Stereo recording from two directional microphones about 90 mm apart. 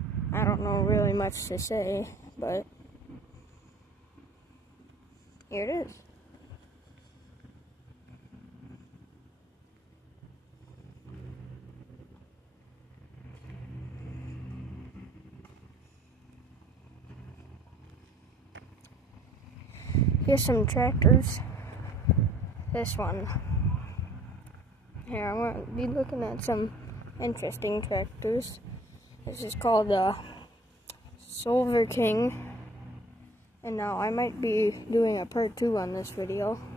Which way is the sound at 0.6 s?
40° left (ahead or behind).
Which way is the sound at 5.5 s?
35° left (ahead or behind).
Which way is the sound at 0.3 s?
25° left (ahead or behind).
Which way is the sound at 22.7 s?
20° left (ahead or behind).